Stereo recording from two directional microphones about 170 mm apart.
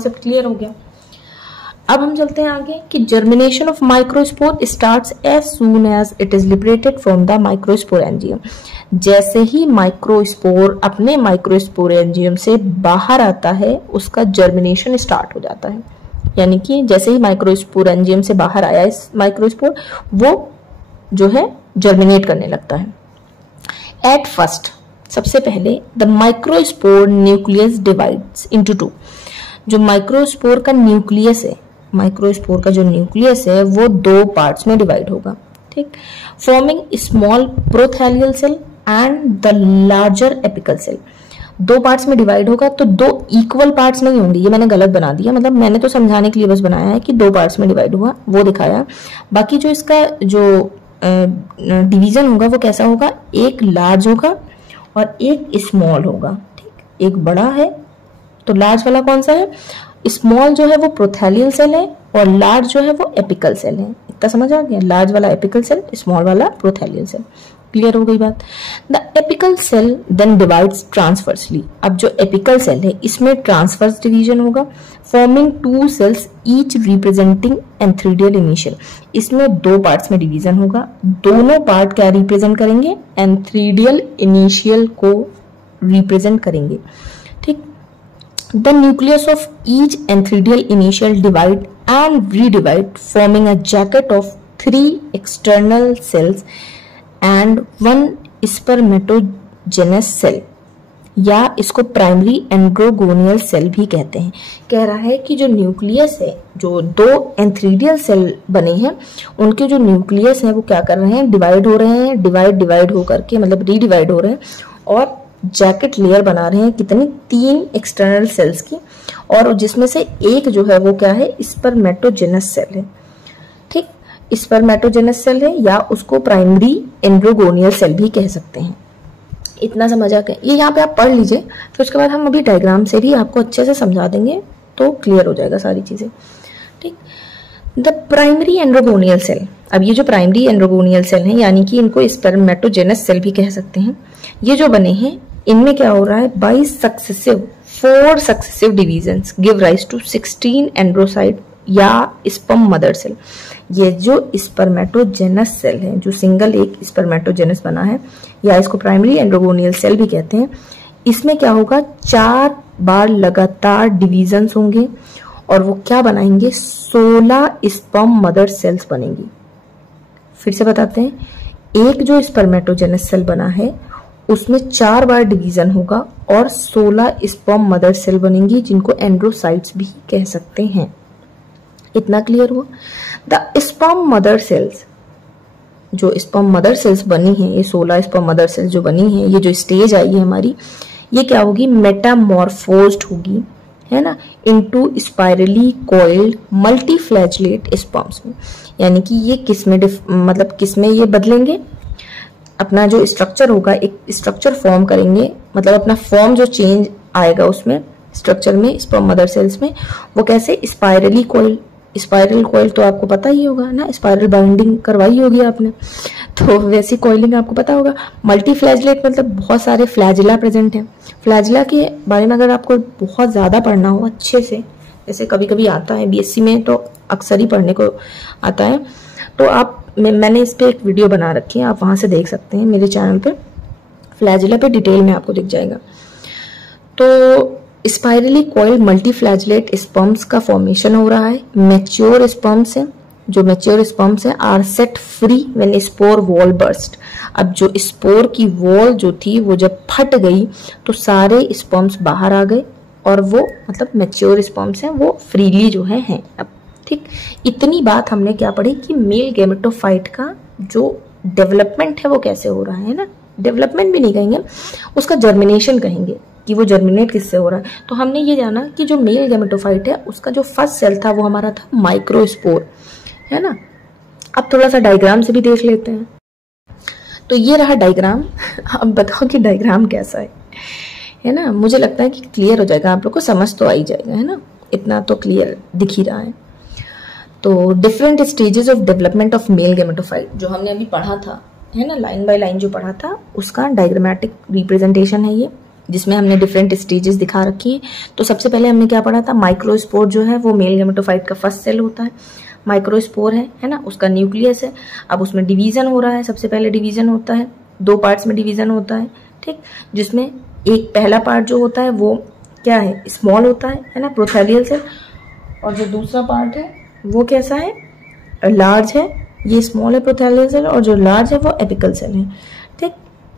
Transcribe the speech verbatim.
Concept clear हो गया। अब हम चलते हैं आगे कि germination of microspore starts as soon as it is liberated from the microsporangium. जैसे ही माइक्रोस्पोर अपने माइक्रोस्पोरेंजियम से बाहर आता है उसका जर्मिनेशन स्टार्ट हो जाता है, यानी कि जैसे ही माइक्रोस्पोरेंजियम से बाहर आया इस माइक्रोस्पोर वो जो है जर्मिनेट करने लगता है। एट फर्स्ट सबसे पहले the microspore nucleus divides into two. जो माइक्रोस्पोर का न्यूक्लियस है, माइक्रोस्पोर का जो न्यूक्लियस है वो दो पार्ट्स में डिवाइड होगा, ठीक, forming small प्रोथैलियल cell and the larger apical cell. दो पार्ट्स में डिवाइड होगा तो दो इक्वल पार्ट्स नहीं होंगे, ये मैंने गलत बना दिया, मतलब मैंने तो समझाने के लिए बस बनाया है कि दो पार्ट्स में डिवाइड हुआ वो दिखाया। बाकी जो इसका जो डिवीजन होगा वो कैसा होगा, एक लार्ज होगा और एक स्मॉल होगा, ठीक। एक बड़ा है तो लार्ज वाला कौन सा है, स्मॉल जो है वो प्रोथैलियल सेल है और लार्ज जो है वो एपिकल सेल है। इतना समझ आ गया, लार्ज वाला एपिकल सेल, स्मॉल वाला प्रोथैलियल सेल। क्लियर हो गई बात। The apical cell then divides transversely. अब जो एपिकल सेल है इसमें ट्रांसवर्स डिवीजन होगा, forming two sales each representing antheridial initial. इसमें दो पार्ट्स में डिवीजन होगा, दोनों पार्ट क्या रिप्रेजेंट करेंगे, एंथ्रीडियल इनिशियल को रिप्रेजेंट करेंगे, ठीक। The nucleus of each antheridial initial divide and redivide forming a jacket of three external sales and one स्पर्मेटोजेनस cell, या इसको प्राइमरी एंड्रोगोनियल सेल भी कहते हैं। कह रहा है कि जो न्यूक्लियस है, जो दो एंथ्रीडियल सेल बने हैं उनके जो न्यूक्लियस है वो क्या कर रहे हैं, डिवाइड हो रहे हैं, डिवाइड डिवाइड होकर के मतलब रीडिवाइड हो रहे हैं और जैकेट लेयर बना रहे हैं कितनी, तीन एक्सटर्नल सेल्स की, और जिसमें से एक जो है वो क्या है, स्पर्मेटोजेनस सेल है, ठीक। स्पर्मेटोजेनस सेल है या उसको प्राइमरी एंड्रोगोनियल सेल भी कह सकते हैं। इतना समझ आ गया, ये यहाँ पे आप पढ़ लीजिए, फिर उसके बाद हम अभी डायग्राम से भी आपको अच्छे से समझा देंगे तो क्लियर हो जाएगा सारी चीजें, ठीक। द प्राइमरी एंड्रोगोनियल सेल, अब ये जो प्राइमरी एंड्रोगोनियल सेल है यानी कि इनको स्पर्मेटोजेनस सेल भी कह सकते हैं, ये जो बने हैं इनमें क्या हो रहा है, by successive four successive divisions give rise to sixteen एंड्रोसाइट या स्पर्म मदर सेल। ये जो स्पर्मेटोजेनस सेल है, जो सिंगल एक स्पर्मेटोजेनस बना है या इसको प्राइमरी एंड्रोगोनियल सेल भी कहते हैं, इसमें क्या होगा, चार बार लगातार डिवीजन्स होंगे और वो क्या बनाएंगे, सोलह स्पर्म मदर सेल्स बनेंगी। फिर से बताते हैं, एक जो स्पर्मेटोजेनस सेल बना है उसमें चार बार डिवीजन होगा और सोलह स्पर्म मदर सेल बनेंगी जिनको एंड्रोसाइट्स भी कह सकते हैं। इतना क्लियर हुआ। द स्पर्म मदर सेल्स, जो स्पर्म मदर सेल्स बनी हैं, ये सोलह स्पर्म मदर सेल्स जो बनी हैं, ये जो स्टेज आई है हमारी, ये क्या होगी, मेटामॉर्फोज्ड होगी, है ना, इनटू स्पाइरली कॉइल्ड मल्टीफ्लैजलेट स्पर्म्स में। यानी कि ये किस में मतलब किस में ये बदलेंगे, अपना जो स्ट्रक्चर होगा एक स्ट्रक्चर फॉर्म करेंगे, मतलब अपना फॉर्म जो चेंज आएगा उसमें स्ट्रक्चर में स्पर्म मदर सेल्स में, वो कैसे, स्पाइरली कॉइल। स्पाइरल कॉइल तो आपको पता ही होगा ना, स्पाइरल बाइंडिंग करवाई होगी आपने, तो वैसी कॉइलिंग आपको पता होगा। मल्टीफ्लैजलेट मतलब बहुत सारे फ्लैजिला प्रेजेंट हैं। फ्लैजिला के बारे में अगर आपको बहुत ज्यादा पढ़ना हो अच्छे से, जैसे कभी कभी आता है बीएससी में तो अक्सर ही पढ़ने को आता है, तो आप मैं, मैंने इस पे एक वीडियो बना रखी है, आप वहां से देख सकते हैं मेरे चैनल पे, फ्लैजिला पे डिटेल में आपको दिख जाएगा। तो स्पाइरली कॉइल्ड मल्टीफ्लैजलेट स्पर्म्स का फॉर्मेशन हो रहा है। मैच्योर स्पर्म्स है, जो मैच्योर स्पर्म्स है are set free when spore wall burst. अब जो स्पोर की वॉल जो थी वो जब फट गई तो सारे स्पर्म्स बाहर आ गए और वो मतलब मैच्योर स्पर्म्स हैं वो फ्रीली जो है हैं अब। ठीक, इतनी बात हमने क्या पढ़ी कि मेल गैमेटोफाइट का जो डेवलपमेंट है वो कैसे हो रहा है ना, डेवलपमेंट भी नहीं कहेंगे, उसका जर्मिनेशन कहेंगे कि वो जर्मिनेट किससे हो रहा है। तो हमने ये जाना कि जो मेल गैमेटोफाइट है उसका जो फर्स्ट सेल था वो हमारा था माइक्रोस्पोर, है ना। अब थोड़ा सा डायग्राम से भी देख लेते हैं। तो ये रहा डायग्राम। अब बताओ कि डायग्राम कैसा है, है ना। मुझे लगता है कि क्लियर हो जाएगा, आप लोग को समझ तो आ ही जाएगा, है ना, इतना तो क्लियर दिख ही रहा है। तो different stages of development of male gametophyte जो हमने अभी पढ़ा था, है ना, लाइन बाय लाइन जो पढ़ा था उसका डायग्रामेटिक रिप्रेजेंटेशन है ये, जिसमें हमने डिफरेंट स्टेजेस दिखा रखी हैं। तो सबसे पहले हमने क्या पढ़ा था, माइक्रोस्पोर जो है वो मेल गैमेटोफाइट का फर्स्ट सेल होता है, माइक्रोस्पोर है, है ना, उसका न्यूक्लियस है। अब उसमें डिवीजन हो रहा है, सबसे पहले डिवीजन होता है, दो पार्ट्स में डिवीजन होता है, ठीक, जिसमें एक पहला पार्ट जो होता है वो क्या है, स्मॉल होता है, है ना, प्रोथैलियल सेल, और जो दूसरा पार्ट है वो कैसा है, लार्ज है। ये स्मॉल है प्रोथैलियल सेल और जो लार्ज है वो एपिकल सेल है, ठीक।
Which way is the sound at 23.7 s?
20° left (ahead or behind).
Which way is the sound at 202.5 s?
20° left (ahead or behind).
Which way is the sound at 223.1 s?
30° left (ahead or behind).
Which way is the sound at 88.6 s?
35° left (ahead or behind).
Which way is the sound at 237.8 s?
20° left (ahead or behind).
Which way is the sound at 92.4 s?
40° left (ahead or behind).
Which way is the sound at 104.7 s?
15° left (ahead or behind).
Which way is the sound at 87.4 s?
35° left (ahead or behind).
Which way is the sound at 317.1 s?
10° left (ahead or behind).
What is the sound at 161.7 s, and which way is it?
A woman's voice, 15° left (ahead or behind).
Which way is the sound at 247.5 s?
35° left (ahead or behind).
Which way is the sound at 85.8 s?
30° left (ahead or behind).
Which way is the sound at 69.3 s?
25° left (ahead or behind).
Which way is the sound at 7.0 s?
25° left (ahead or behind).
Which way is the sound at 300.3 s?
15° left (ahead or behind).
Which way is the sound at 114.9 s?
15° left (ahead or behind).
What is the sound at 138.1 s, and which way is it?
A woman's voice, 15° left (ahead or behind).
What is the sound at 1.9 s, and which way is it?
A woman's voice, 20° left (ahead or behind).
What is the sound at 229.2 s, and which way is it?
Speech, 10° left (ahead or behind).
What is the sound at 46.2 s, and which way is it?
Speech, 30° left (ahead or behind).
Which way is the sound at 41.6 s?
20° left (ahead or behind).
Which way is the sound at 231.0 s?
10° left (ahead or behind).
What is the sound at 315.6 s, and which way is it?
Speech, 30° left (ahead or behind).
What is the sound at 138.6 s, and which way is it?
A woman's voice, centre (ahead or behind).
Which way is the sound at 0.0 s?
20° left (ahead or behind).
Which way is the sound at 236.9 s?
Centre (ahead or behind).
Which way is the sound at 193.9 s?
15° left (ahead or behind).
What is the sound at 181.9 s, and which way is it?
A woman's voice, 20° left (ahead or behind).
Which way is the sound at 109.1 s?
30° left (ahead or behind).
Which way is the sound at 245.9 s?
Centre (ahead or behind).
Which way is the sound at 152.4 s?
5° right (ahead or behind).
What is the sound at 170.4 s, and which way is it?
A woman's voice, 15° left (ahead or behind).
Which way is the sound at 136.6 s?
25° left (ahead or behind).